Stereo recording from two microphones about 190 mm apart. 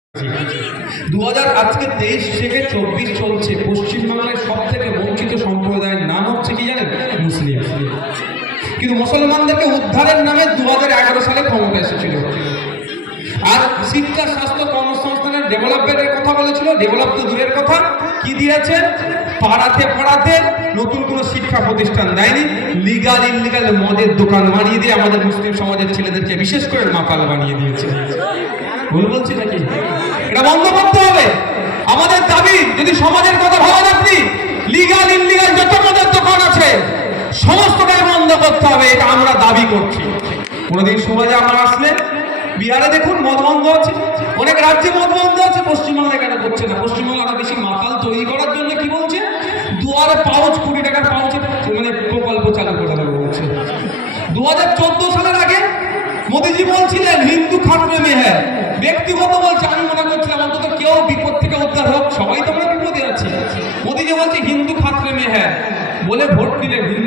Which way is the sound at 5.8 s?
50° right (ahead or behind).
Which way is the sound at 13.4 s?
50° right (ahead or behind).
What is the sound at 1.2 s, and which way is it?
A man's voice, 45° right (ahead or behind).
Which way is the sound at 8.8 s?
50° right (ahead or behind).